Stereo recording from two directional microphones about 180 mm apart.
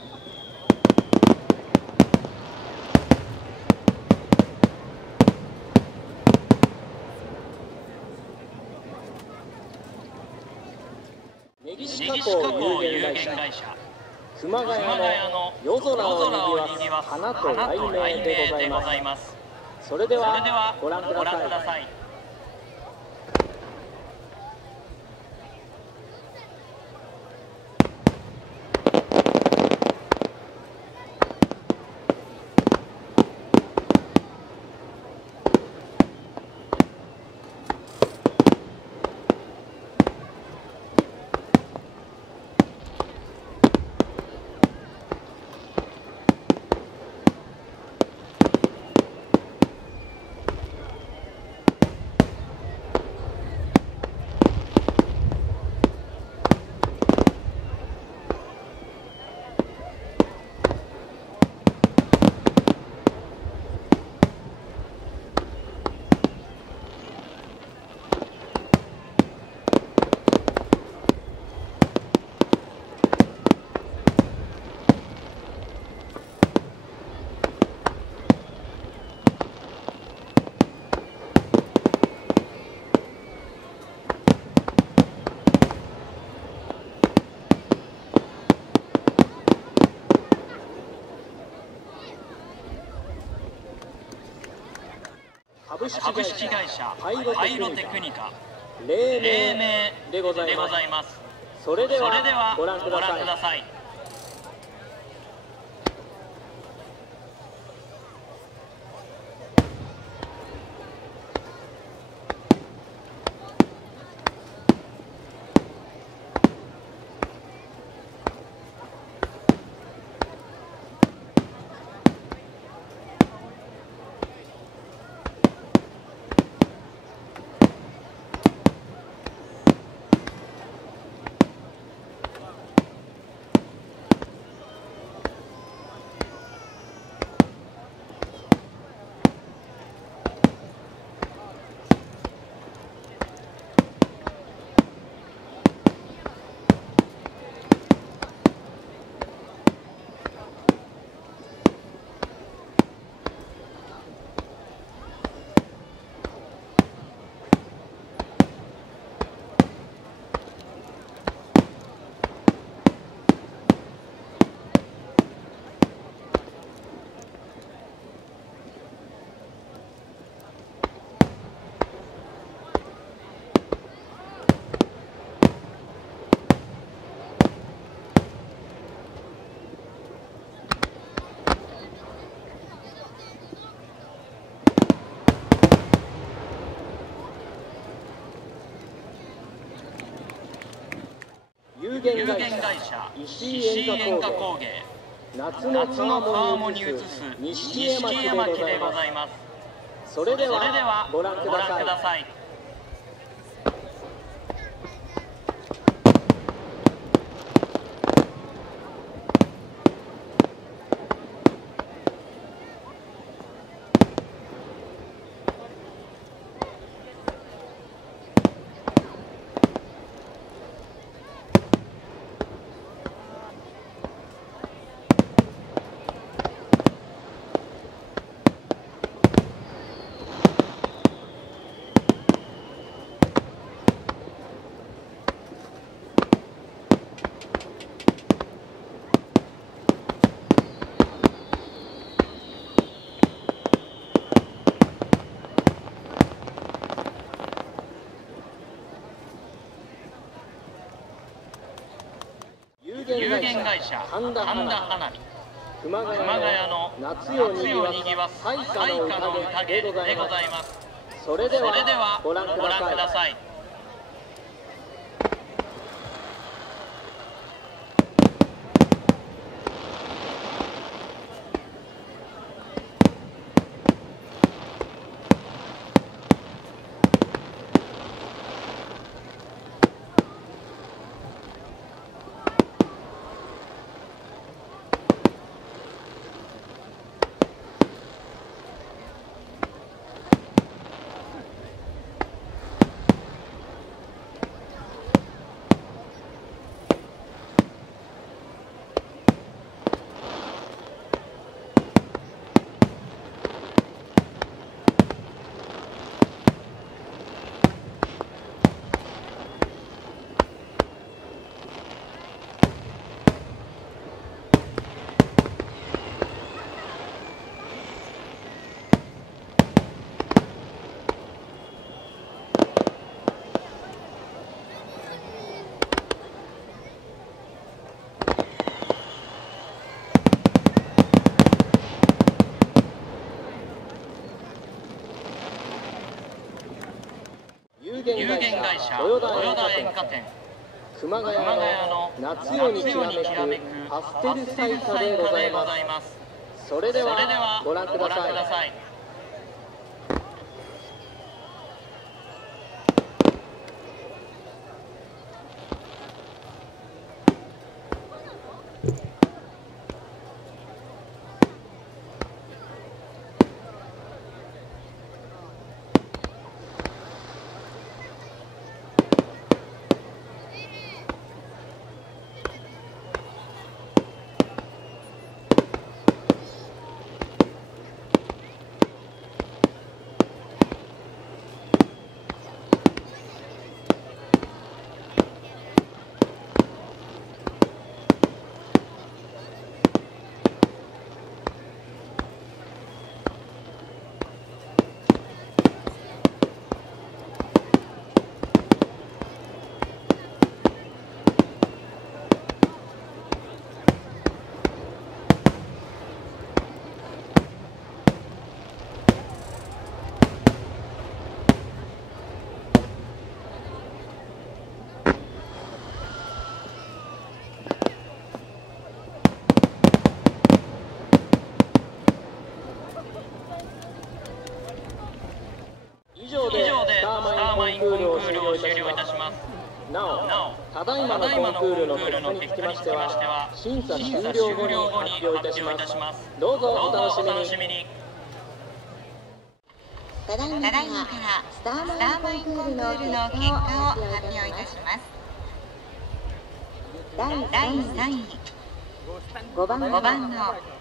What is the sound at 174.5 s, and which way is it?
Fireworks, centre (ahead or behind).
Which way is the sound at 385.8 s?
Centre (ahead or behind).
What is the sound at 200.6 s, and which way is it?
A man's voice, 30° right (ahead or behind).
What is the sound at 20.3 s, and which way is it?
Speech, 30° right (ahead or behind).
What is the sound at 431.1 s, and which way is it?
Speech, 30° right (ahead or behind).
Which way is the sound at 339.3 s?
30° right (ahead or behind).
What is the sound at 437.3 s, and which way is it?
Speech, 30° right (ahead or behind).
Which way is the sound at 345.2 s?
30° right (ahead or behind).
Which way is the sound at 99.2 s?
30° right (ahead or behind).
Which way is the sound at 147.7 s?
Centre (ahead or behind).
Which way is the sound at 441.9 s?
30° right (ahead or behind).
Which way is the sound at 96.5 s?
30° right (ahead or behind).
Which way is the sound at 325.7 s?
20° right (ahead or behind).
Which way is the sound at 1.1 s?
Centre (ahead or behind).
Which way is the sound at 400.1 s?
Centre (ahead or behind).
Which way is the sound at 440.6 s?
30° right (ahead or behind).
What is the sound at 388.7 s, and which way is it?
Fireworks, centre (ahead or behind).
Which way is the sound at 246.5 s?
15° right (ahead or behind).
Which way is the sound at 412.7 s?
5° right (ahead or behind).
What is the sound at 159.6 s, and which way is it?
Basketball bounce, centre (ahead or behind).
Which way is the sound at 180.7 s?
20° right (ahead or behind).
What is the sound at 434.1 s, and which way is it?
Speech, 30° right (ahead or behind).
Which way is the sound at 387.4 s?
Centre (ahead or behind).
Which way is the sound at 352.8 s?
Centre (ahead or behind).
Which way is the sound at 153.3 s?
20° right (ahead or behind).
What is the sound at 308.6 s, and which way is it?
Fireworks, 5° right (ahead or behind).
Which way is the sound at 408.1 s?
Centre (ahead or behind).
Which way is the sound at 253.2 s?
30° right (ahead or behind).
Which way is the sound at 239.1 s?
Centre (ahead or behind).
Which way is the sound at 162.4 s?
Centre (ahead or behind).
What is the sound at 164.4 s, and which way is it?
Fireworks, centre (ahead or behind).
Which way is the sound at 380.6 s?
Centre (ahead or behind).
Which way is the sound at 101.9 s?
30° right (ahead or behind).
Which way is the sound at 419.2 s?
Centre (ahead or behind).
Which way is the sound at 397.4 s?
Centre (ahead or behind).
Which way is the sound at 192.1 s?
30° right (ahead or behind).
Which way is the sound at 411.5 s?
Centre (ahead or behind).